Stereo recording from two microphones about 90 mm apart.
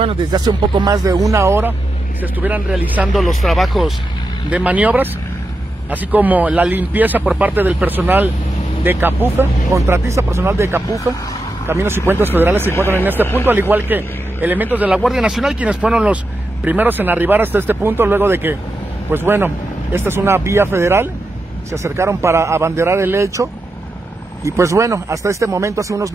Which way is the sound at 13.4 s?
20° right (ahead or behind).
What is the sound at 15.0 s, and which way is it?
A man's voice, 5° right (ahead or behind).